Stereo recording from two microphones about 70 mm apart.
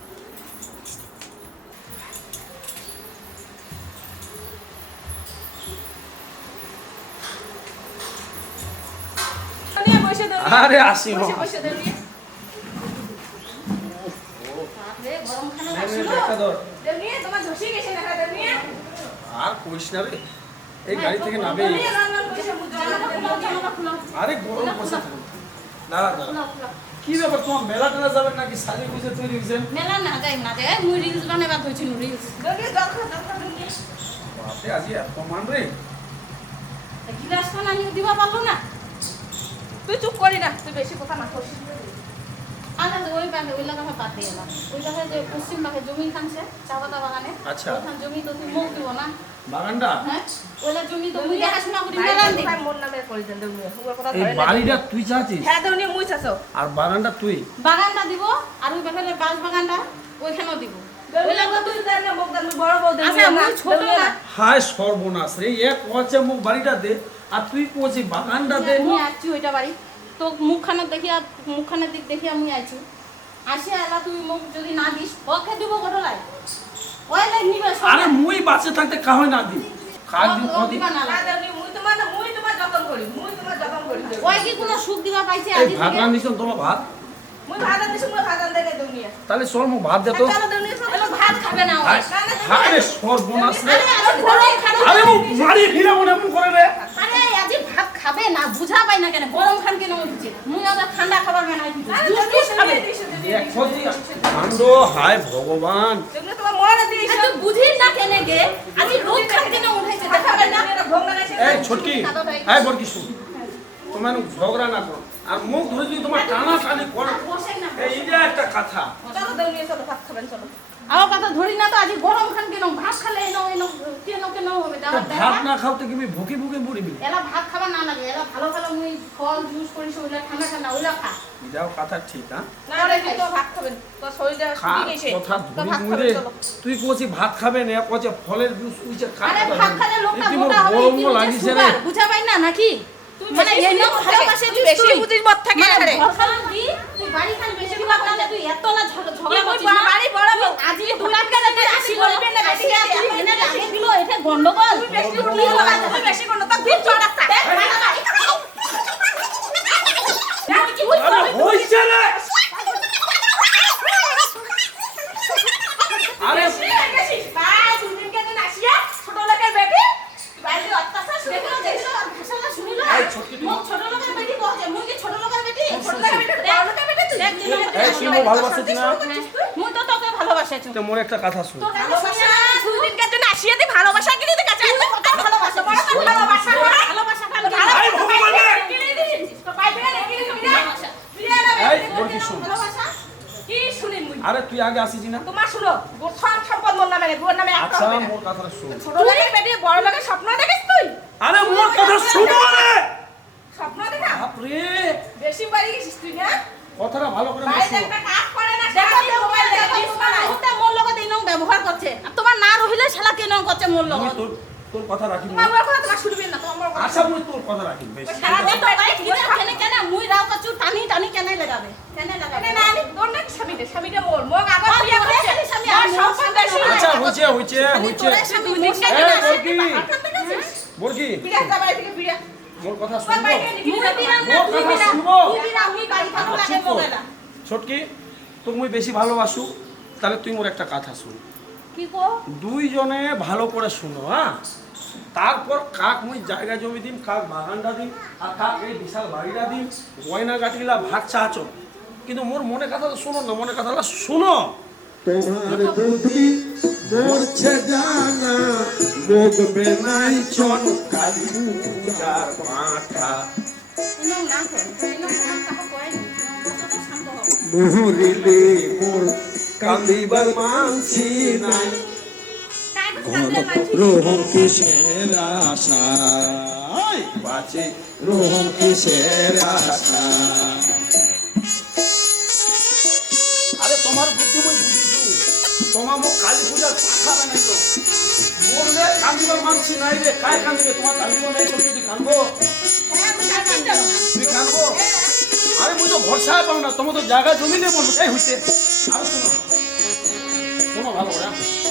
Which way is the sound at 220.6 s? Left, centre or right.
Centre.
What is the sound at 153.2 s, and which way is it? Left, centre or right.
A child's voice, right.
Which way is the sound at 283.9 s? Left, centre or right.
Left.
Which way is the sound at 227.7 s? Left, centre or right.
Right.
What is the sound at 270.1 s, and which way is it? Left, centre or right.
Speech, left.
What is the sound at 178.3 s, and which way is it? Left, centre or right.
A woman's voice, left.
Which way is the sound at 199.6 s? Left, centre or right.
Centre.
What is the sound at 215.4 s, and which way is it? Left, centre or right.
A woman's voice, centre.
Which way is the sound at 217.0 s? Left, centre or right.
Centre.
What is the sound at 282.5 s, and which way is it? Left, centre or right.
Music, left.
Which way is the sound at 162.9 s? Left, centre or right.
Centre.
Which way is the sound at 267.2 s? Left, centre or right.
Left.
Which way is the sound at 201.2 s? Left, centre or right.
Centre.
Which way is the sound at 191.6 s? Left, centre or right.
Centre.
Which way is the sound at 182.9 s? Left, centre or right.
Centre.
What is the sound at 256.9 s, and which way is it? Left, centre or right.
Music, left.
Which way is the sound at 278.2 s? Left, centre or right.
Left.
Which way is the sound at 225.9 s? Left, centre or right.
Centre.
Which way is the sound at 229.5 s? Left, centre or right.
Left.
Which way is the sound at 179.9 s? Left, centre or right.
Centre.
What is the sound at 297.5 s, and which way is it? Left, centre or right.
A man's voice, right.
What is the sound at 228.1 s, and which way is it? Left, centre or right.
A woman's voice, right.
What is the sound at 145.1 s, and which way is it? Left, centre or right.
A woman's voice, centre.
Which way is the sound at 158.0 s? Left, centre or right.
Centre.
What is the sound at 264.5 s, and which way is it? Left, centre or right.
Speech, left.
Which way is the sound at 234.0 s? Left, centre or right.
Right.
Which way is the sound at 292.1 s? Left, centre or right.
Left.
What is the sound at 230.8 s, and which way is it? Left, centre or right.
Speech, centre.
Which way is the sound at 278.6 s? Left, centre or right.
Left.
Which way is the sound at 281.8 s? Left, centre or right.
Left.